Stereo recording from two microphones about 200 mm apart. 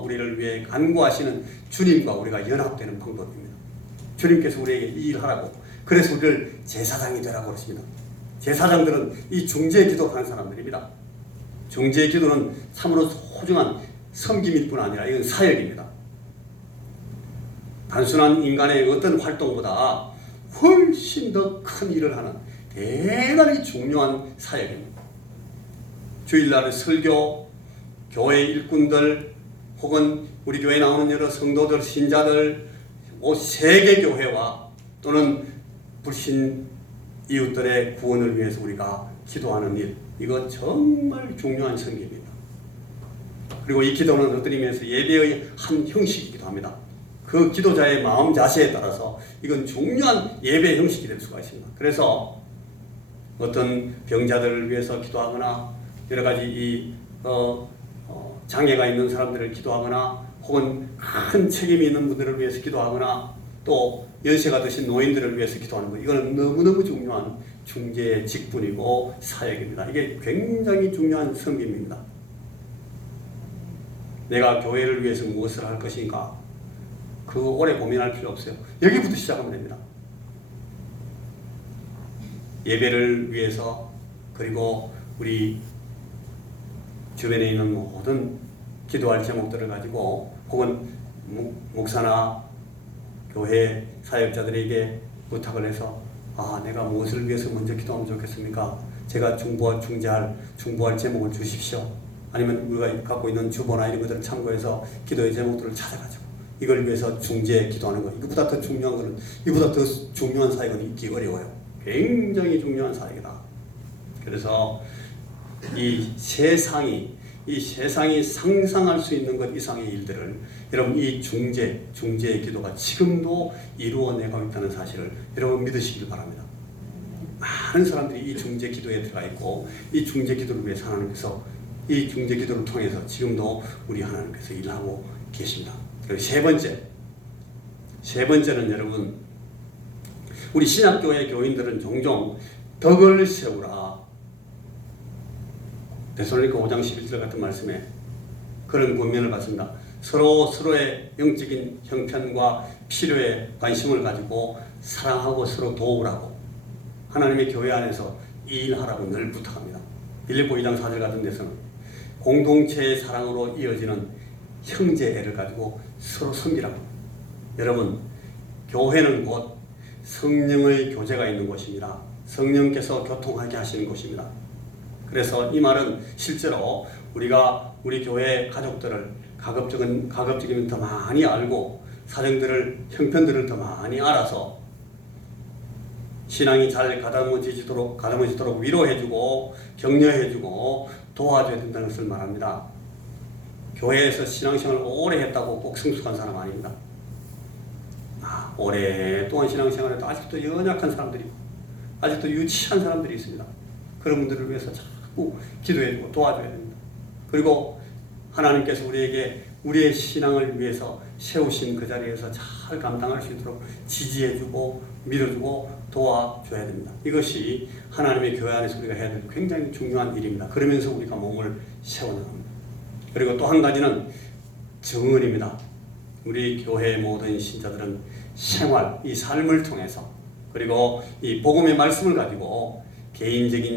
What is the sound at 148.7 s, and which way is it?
A man's voice, 55° left (ahead or behind).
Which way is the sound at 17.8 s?
55° left (ahead or behind).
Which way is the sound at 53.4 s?
55° left (ahead or behind).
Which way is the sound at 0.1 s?
55° left (ahead or behind).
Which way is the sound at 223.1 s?
55° left (ahead or behind).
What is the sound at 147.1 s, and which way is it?
Speech, 55° left (ahead or behind).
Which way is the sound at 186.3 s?
55° left (ahead or behind).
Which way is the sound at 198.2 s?
55° left (ahead or behind).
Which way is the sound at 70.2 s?
55° left (ahead or behind).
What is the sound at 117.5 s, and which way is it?
A man's voice, 55° left (ahead or behind).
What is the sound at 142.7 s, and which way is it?
A man's voice, 55° left (ahead or behind).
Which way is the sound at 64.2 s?
55° left (ahead or behind).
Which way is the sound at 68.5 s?
50° left (ahead or behind).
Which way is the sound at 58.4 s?
55° left (ahead or behind).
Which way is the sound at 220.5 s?
55° left (ahead or behind).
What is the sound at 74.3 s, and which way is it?
A man's voice, 55° left (ahead or behind).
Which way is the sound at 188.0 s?
55° left (ahead or behind).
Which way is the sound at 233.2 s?
55° left (ahead or behind).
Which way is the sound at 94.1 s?
55° left (ahead or behind).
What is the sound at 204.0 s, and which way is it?
A man's voice, 55° left (ahead or behind).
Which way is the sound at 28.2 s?
55° left (ahead or behind).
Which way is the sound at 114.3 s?
55° left (ahead or behind).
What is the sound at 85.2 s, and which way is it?
A man's voice, 55° left (ahead or behind).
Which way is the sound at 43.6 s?
55° left (ahead or behind).